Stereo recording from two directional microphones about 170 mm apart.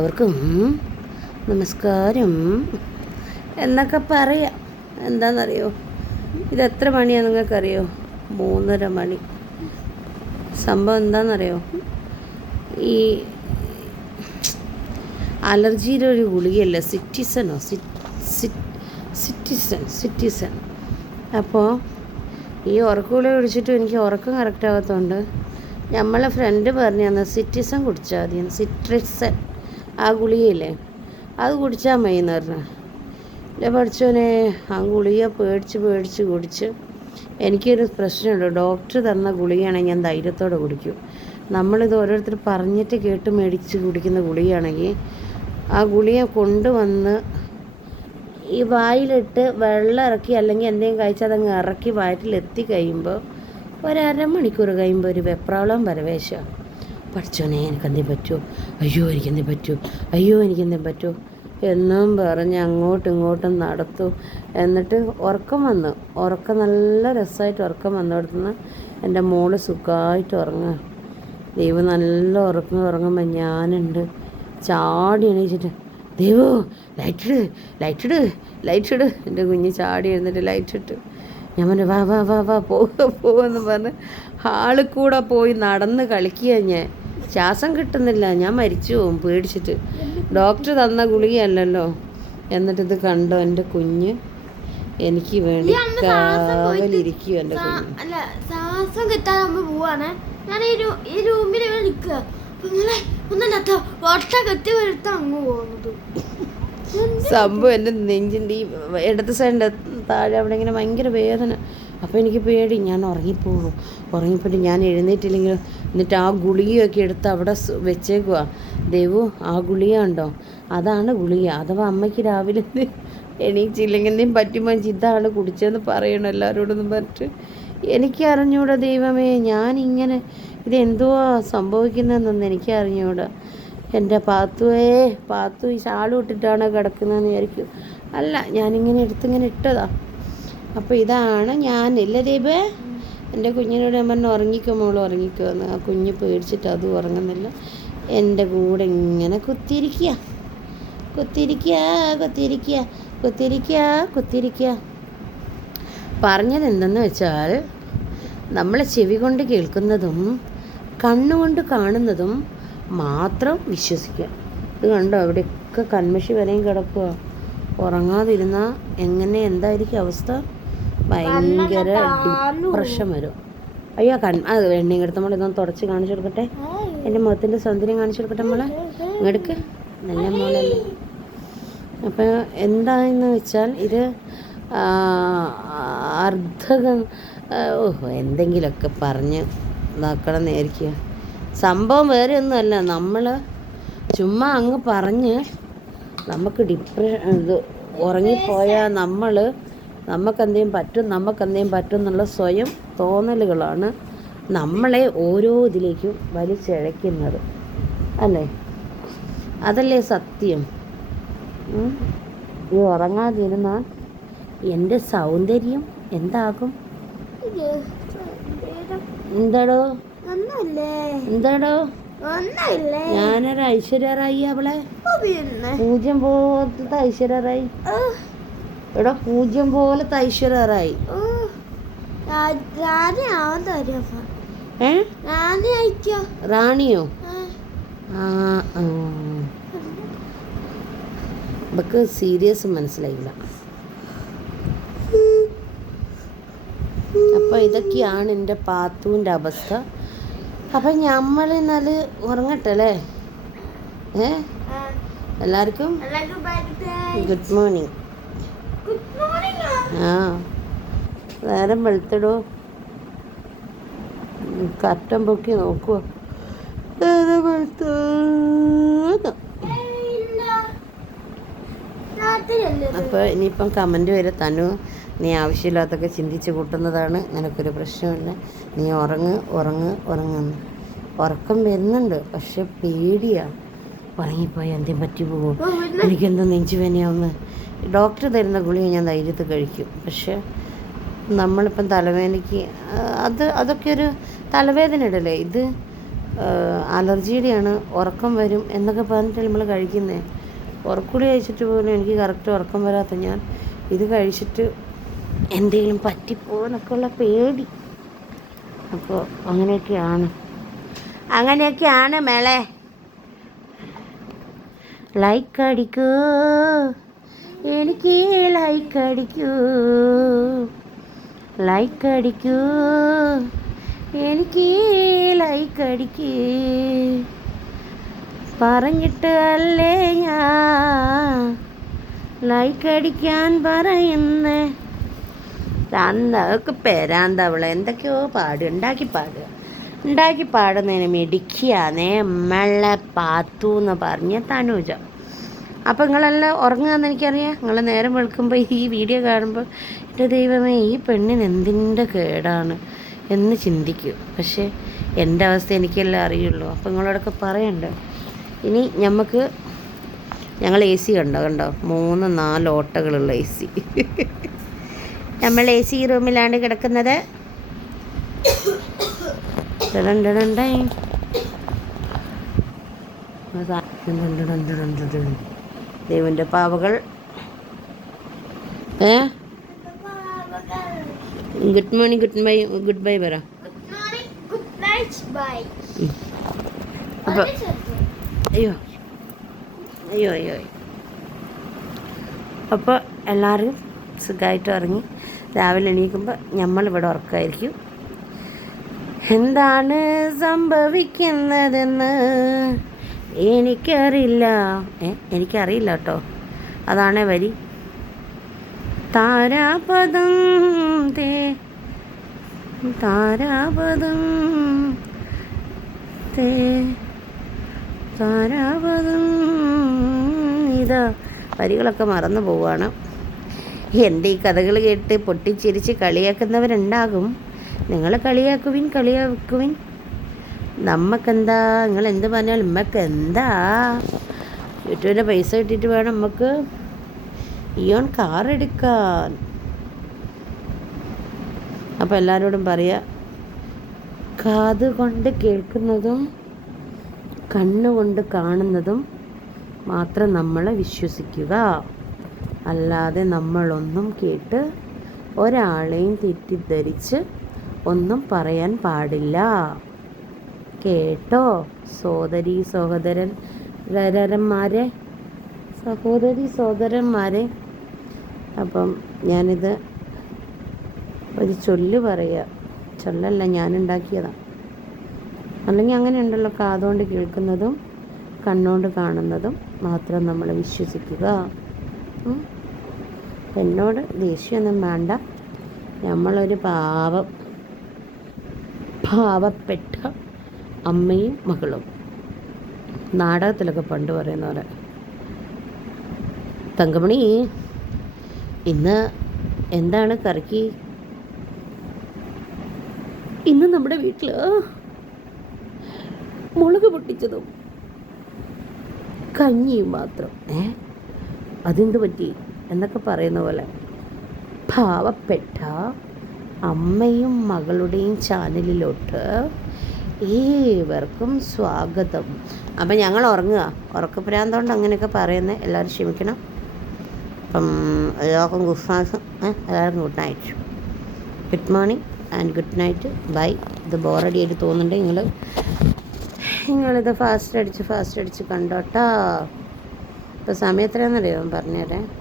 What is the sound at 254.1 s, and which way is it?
A woman's voice, 25° right (ahead or behind).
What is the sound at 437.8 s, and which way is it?
Speech, 10° right (ahead or behind).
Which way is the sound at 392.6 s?
10° right (ahead or behind).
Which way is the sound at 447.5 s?
20° right (ahead or behind).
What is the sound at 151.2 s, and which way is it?
A child's voice, 30° right (ahead or behind).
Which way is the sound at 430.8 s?
10° right (ahead or behind).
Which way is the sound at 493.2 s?
10° right (ahead or behind).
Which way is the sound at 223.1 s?
35° right (ahead or behind).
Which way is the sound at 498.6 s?
5° right (ahead or behind).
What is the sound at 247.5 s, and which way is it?
A woman's voice, 25° right (ahead or behind).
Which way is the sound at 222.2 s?
15° left (ahead or behind).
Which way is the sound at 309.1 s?
5° left (ahead or behind).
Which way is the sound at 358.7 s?
Centre (ahead or behind).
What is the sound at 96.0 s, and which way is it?
A woman's voice, 30° right (ahead or behind).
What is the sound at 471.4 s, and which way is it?
Boat, 15° right (ahead or behind).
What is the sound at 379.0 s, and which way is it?
Speech, 30° right (ahead or behind).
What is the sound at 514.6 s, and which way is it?
A woman's voice, 15° right (ahead or behind).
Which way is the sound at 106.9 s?
20° right (ahead or behind).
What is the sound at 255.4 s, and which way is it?
A woman's voice, 25° right (ahead or behind).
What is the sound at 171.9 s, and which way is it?
Speech, 35° left (ahead or behind).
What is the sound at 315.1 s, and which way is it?
Child singing, 10° right (ahead or behind).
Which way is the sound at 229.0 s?
5° right (ahead or behind).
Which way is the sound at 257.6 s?
15° right (ahead or behind).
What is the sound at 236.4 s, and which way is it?
A woman's voice, 30° right (ahead or behind).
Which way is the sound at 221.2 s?
25° right (ahead or behind).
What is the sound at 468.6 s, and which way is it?
Speech, 20° right (ahead or behind).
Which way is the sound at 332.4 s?
10° right (ahead or behind).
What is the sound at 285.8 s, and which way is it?
A woman's voice, 10° left (ahead or behind).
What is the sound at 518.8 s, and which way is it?
Speech, 15° right (ahead or behind).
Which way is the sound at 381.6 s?
50° right (ahead or behind).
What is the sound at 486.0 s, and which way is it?
Speech, 25° right (ahead or behind).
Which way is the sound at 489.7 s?
10° right (ahead or behind).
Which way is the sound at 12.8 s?
10° right (ahead or behind).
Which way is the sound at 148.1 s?
30° right (ahead or behind).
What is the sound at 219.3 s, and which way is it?
A woman's voice, 30° right (ahead or behind).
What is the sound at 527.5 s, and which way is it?
Speech, 15° right (ahead or behind).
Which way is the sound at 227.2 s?
15° right (ahead or behind).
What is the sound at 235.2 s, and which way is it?
A child's voice, 25° left (ahead or behind).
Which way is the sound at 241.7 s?
20° right (ahead or behind).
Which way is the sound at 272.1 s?
15° left (ahead or behind).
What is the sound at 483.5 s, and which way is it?
A woman's voice, 20° right (ahead or behind).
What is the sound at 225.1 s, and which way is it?
A child's voice, 15° left (ahead or behind).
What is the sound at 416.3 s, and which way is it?
Speech, 15° right (ahead or behind).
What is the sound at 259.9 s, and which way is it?
Speech, 10° right (ahead or behind).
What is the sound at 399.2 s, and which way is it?
Speech, 15° right (ahead or behind).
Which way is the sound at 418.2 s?
10° right (ahead or behind).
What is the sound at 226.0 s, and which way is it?
A woman's voice, 10° right (ahead or behind).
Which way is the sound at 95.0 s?
30° right (ahead or behind).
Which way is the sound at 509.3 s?
15° right (ahead or behind).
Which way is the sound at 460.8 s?
15° right (ahead or behind).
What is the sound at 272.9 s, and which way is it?
Speech, 10° right (ahead or behind).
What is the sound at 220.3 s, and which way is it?
A child's voice, 15° left (ahead or behind).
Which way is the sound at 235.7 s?
25° left (ahead or behind).